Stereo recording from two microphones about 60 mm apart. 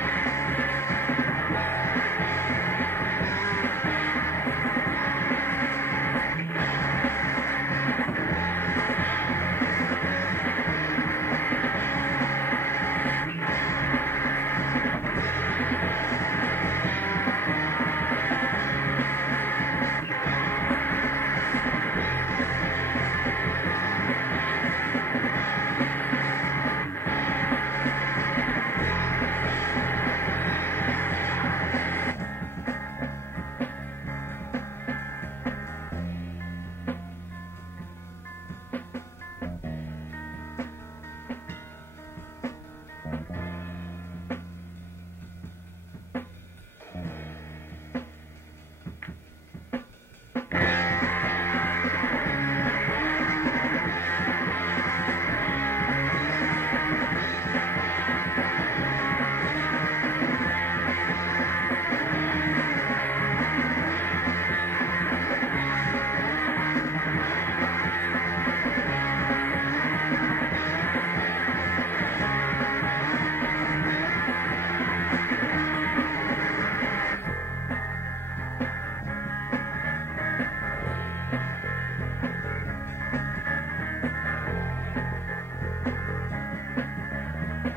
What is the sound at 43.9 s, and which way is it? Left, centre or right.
Music, left.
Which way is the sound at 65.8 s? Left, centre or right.
Left.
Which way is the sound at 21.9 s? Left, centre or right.
Left.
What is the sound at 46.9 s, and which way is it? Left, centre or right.
Music, left.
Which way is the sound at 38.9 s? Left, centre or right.
Left.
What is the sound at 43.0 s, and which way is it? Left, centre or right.
Music, left.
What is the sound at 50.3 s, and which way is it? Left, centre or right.
Music, left.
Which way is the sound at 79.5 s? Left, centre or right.
Left.